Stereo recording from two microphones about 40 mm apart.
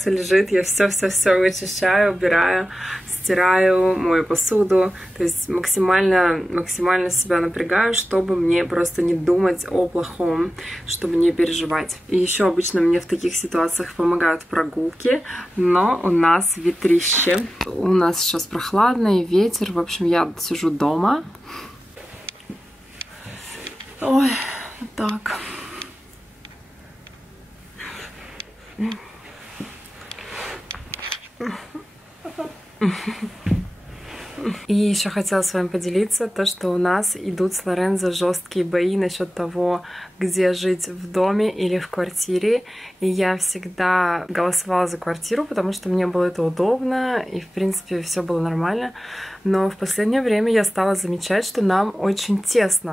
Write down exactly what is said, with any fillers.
лежит, я все-все-все вычищаю, убираю, стираю, мою посуду, то есть максимально, максимально себя напрягаю, чтобы мне просто не думать о плохом, чтобы не переживать. И еще обычно мне в таких ситуациях помогают прогулки, но у нас ветрище. У нас сейчас прохладно и ветер, в общем, я сижу дома. Ой, вот так. И еще хотела с вами поделиться то, что у нас идут с Лорензо жесткие бои насчет того, где жить, в доме или в квартире. И я всегда голосовала за квартиру, потому что мне было это удобно, и в принципе все было нормально. Но в последнее время я стала замечать, что нам очень тесно.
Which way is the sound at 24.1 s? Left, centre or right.
Centre.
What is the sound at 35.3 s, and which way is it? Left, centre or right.
Speech, centre.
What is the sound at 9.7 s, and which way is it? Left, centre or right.
Speech, centre.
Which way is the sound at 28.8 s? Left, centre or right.
Centre.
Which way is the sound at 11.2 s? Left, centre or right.
Centre.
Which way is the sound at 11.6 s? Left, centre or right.
Centre.